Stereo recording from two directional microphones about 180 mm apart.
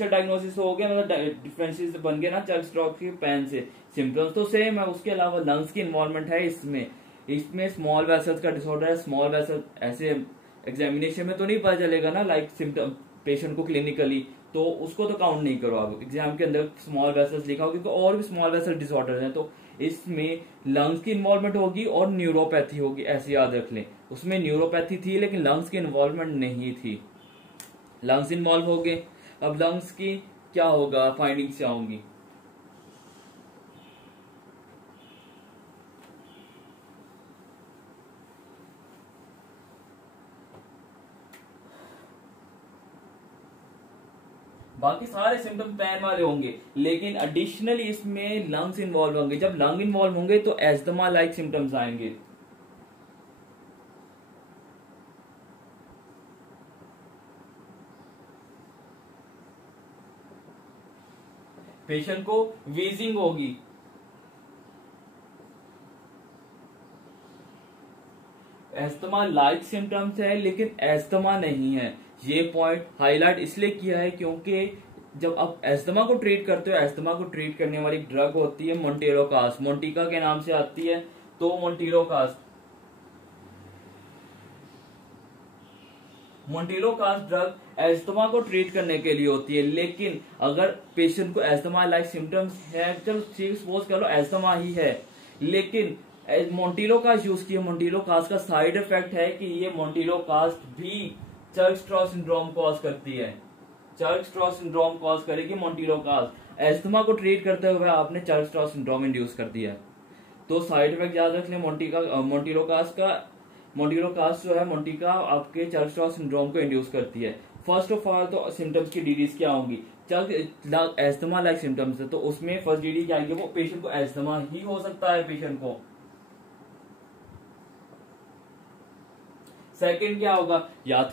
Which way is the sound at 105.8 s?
50° right (ahead or behind).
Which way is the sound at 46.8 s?
40° right (ahead or behind).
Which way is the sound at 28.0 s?
60° right (ahead or behind).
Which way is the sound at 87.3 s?
15° right (ahead or behind).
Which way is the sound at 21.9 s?
60° right (ahead or behind).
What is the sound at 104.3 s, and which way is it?
A man's voice, 25° right (ahead or behind).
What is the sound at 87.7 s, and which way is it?
Speech, 40° right (ahead or behind).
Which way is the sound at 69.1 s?
35° right (ahead or behind).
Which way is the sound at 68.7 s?
15° right (ahead or behind).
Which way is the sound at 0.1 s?
40° right (ahead or behind).